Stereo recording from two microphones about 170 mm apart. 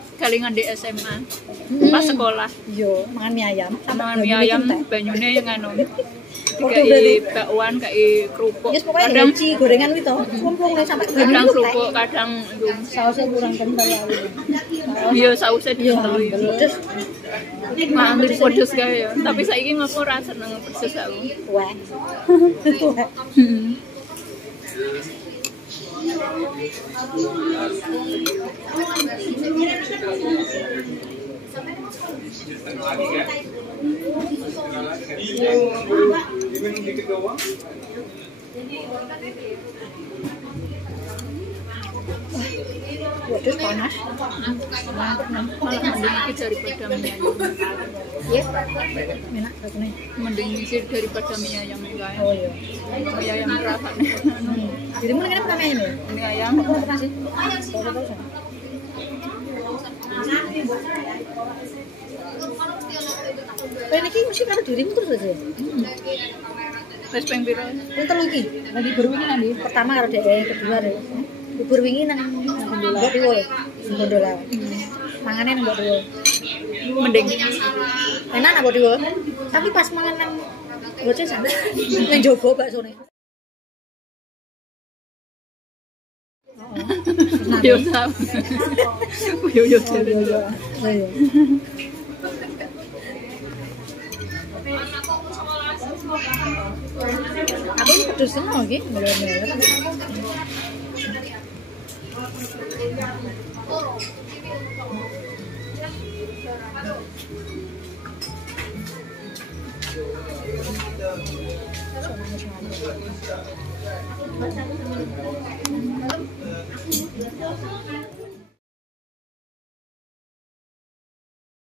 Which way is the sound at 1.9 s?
5° left (ahead or behind).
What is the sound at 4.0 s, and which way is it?
Speech, 5° left (ahead or behind).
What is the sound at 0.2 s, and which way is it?
Speech, 5° left (ahead or behind).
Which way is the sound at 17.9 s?
10° left (ahead or behind).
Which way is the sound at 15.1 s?
10° left (ahead or behind).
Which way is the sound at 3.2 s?
40° left (ahead or behind).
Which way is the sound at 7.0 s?
Centre (ahead or behind).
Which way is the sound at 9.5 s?
45° left (ahead or behind).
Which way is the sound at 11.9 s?
10° left (ahead or behind).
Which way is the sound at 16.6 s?
50° left (ahead or behind).